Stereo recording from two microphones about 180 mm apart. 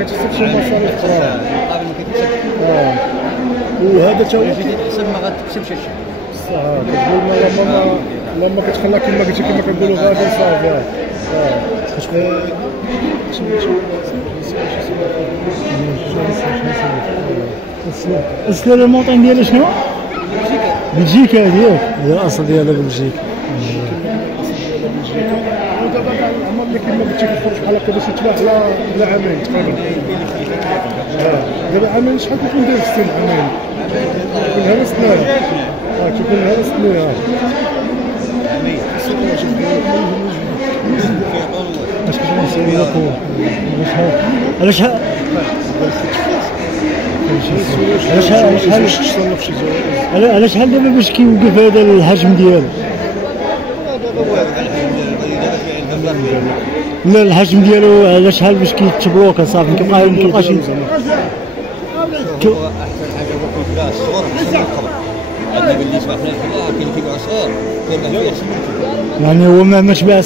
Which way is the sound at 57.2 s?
45° right (ahead or behind).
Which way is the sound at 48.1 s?
40° right (ahead or behind).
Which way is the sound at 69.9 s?
65° right (ahead or behind).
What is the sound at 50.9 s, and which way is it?
A man's voice, 55° right (ahead or behind).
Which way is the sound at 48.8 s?
65° right (ahead or behind).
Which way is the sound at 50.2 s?
40° right (ahead or behind).